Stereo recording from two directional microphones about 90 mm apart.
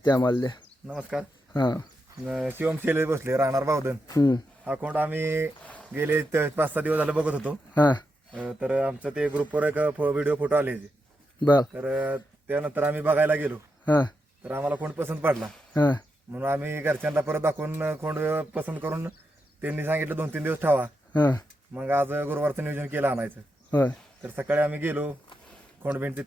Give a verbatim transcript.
त्या आम्हाला द्या. नमस्कार. हां शिवम शेले बसले राहणार बावधन. अकाउंट आम्ही गेले पाच सहा दिवस झाले बघत होतो. हां तर आमचं ते ग्रुपवर एक व्हिडिओ फोटो आले बर. तर त्यानंतर आम्ही बघायला गेलो. हां तर आम्हाला कोण पसंत पडला. हां म्हणून आम्ही घरच्यांना परत दाखवून कोण पसंत करून त्यांनी सांगितलं दोन तीन दिवस ठेवा. हां मग आज गुरुवारचं नियोजन केलं आणायचं. होय तर सकाळी आम्ही गेलो. खोंडबेंडचे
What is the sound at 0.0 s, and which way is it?
Speech, 50° left (ahead or behind).